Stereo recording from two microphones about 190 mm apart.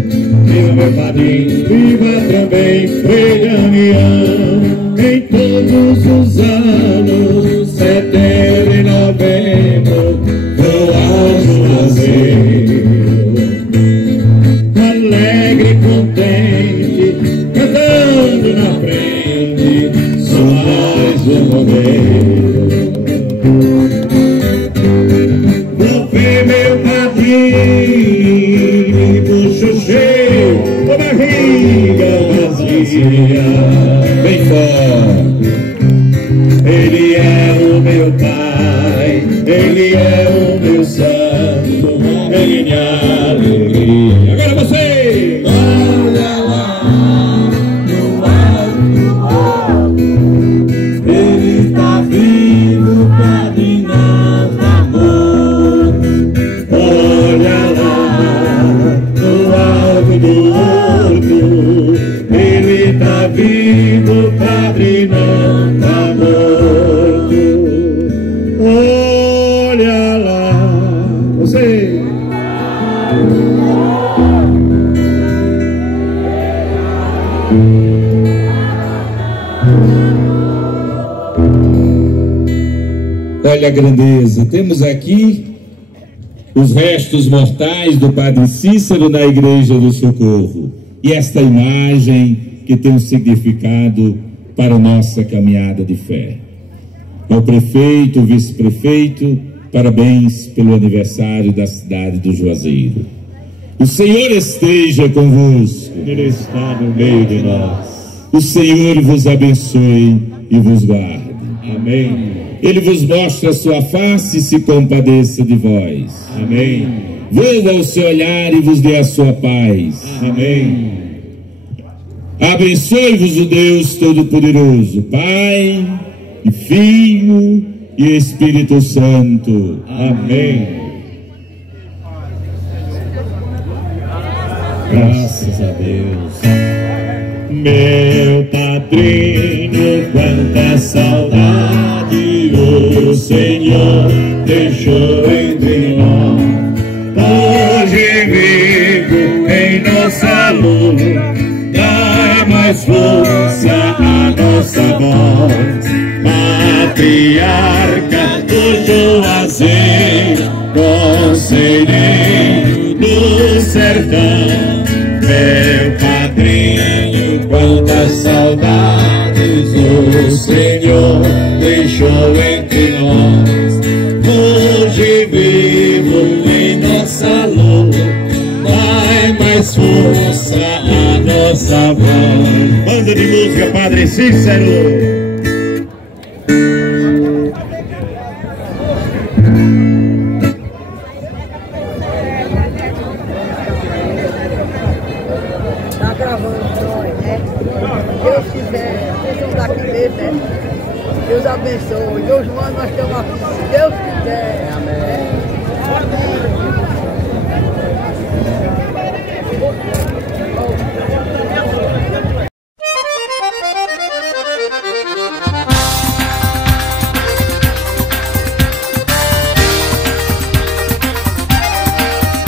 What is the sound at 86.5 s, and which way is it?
A man's voice, 40° left (ahead or behind).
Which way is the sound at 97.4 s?
45° right (ahead or behind).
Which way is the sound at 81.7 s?
50° left (ahead or behind).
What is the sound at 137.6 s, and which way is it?
Music, 45° right (ahead or behind).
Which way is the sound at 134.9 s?
45° right (ahead or behind).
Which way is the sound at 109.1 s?
40° right (ahead or behind).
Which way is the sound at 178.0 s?
25° left (ahead or behind).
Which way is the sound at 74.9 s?
65° left (ahead or behind).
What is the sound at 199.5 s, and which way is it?
Speech, 5° left (ahead or behind).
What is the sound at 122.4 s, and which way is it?
A man's voice, 45° right (ahead or behind).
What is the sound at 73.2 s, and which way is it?
Music, 65° left (ahead or behind).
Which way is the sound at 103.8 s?
45° right (ahead or behind).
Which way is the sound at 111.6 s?
45° right (ahead or behind).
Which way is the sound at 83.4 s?
55° left (ahead or behind).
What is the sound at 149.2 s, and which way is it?
Music, 55° left (ahead or behind).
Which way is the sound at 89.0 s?
10° right (ahead or behind).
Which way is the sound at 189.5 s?
60° left (ahead or behind).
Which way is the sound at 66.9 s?
60° left (ahead or behind).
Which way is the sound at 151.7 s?
40° left (ahead or behind).